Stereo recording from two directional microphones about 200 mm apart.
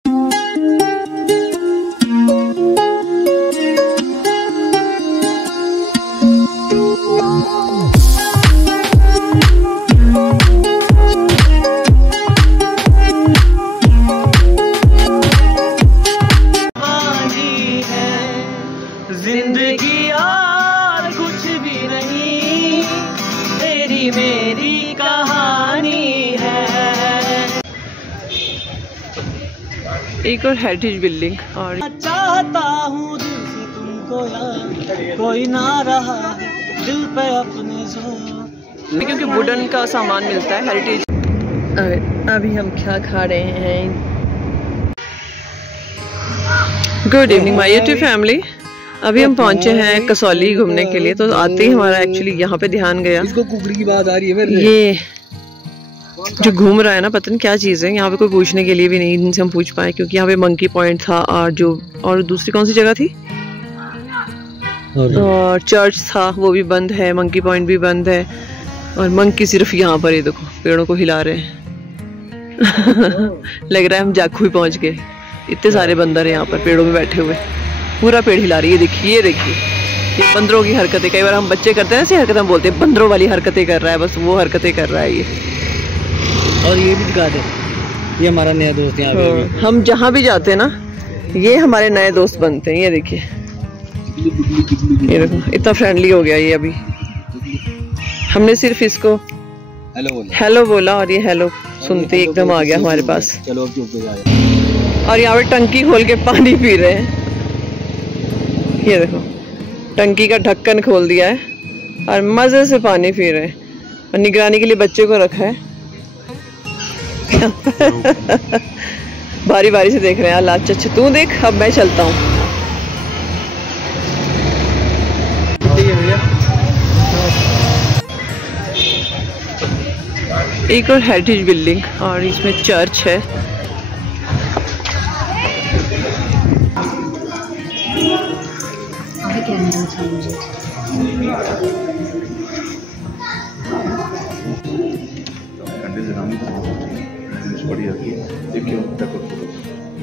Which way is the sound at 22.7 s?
5° left (ahead or behind).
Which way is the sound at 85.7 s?
45° right (ahead or behind).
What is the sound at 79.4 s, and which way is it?
Vehicle, 55° right (ahead or behind).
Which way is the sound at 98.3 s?
5° right (ahead or behind).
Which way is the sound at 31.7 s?
Centre (ahead or behind).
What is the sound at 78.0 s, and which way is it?
Speech, 5° right (ahead or behind).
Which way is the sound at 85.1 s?
55° right (ahead or behind).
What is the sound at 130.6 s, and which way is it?
Speech, 5° right (ahead or behind).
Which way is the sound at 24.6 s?
20° right (ahead or behind).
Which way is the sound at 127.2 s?
15° left (ahead or behind).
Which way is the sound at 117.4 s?
5° right (ahead or behind).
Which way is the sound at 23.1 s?
15° right (ahead or behind).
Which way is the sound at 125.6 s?
Centre (ahead or behind).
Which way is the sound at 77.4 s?
55° right (ahead or behind).